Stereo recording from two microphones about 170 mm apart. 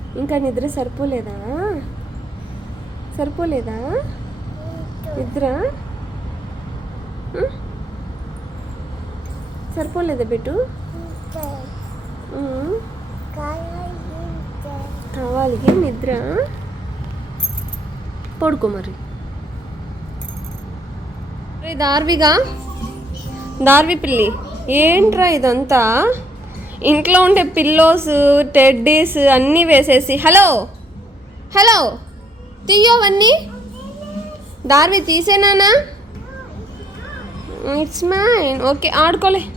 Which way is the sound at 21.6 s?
20° right (ahead or behind).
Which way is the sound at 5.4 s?
5° right (ahead or behind).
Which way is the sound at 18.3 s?
5° right (ahead or behind).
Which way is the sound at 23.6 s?
10° right (ahead or behind).